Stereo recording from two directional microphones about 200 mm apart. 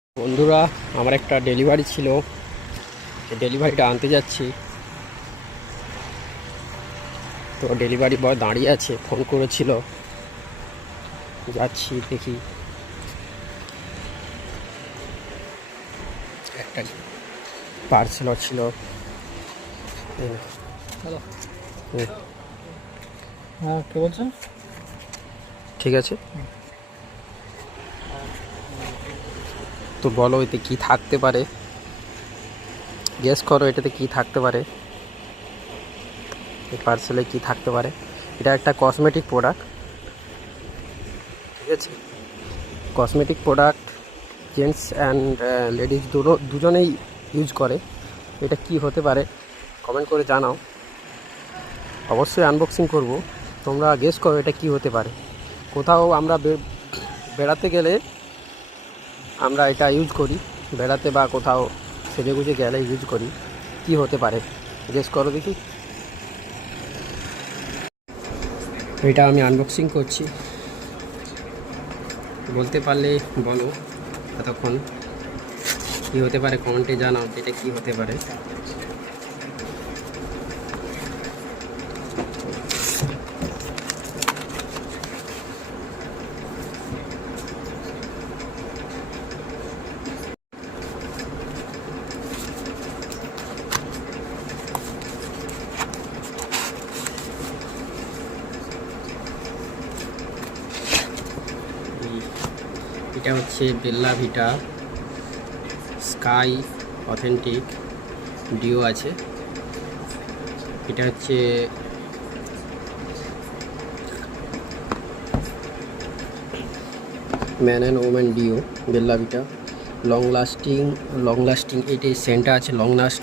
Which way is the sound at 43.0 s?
15° left (ahead or behind).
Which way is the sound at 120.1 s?
25° right (ahead or behind).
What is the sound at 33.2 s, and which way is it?
Speech, 20° left (ahead or behind).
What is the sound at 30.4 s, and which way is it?
Speech, 25° left (ahead or behind).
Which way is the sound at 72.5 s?
60° right (ahead or behind).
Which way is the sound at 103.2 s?
60° right (ahead or behind).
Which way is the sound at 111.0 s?
60° right (ahead or behind).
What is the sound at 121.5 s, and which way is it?
Speech, 45° right (ahead or behind).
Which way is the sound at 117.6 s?
20° right (ahead or behind).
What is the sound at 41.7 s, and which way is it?
Speech, 15° left (ahead or behind).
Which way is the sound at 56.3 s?
20° left (ahead or behind).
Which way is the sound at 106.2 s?
60° right (ahead or behind).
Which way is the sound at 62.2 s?
15° left (ahead or behind).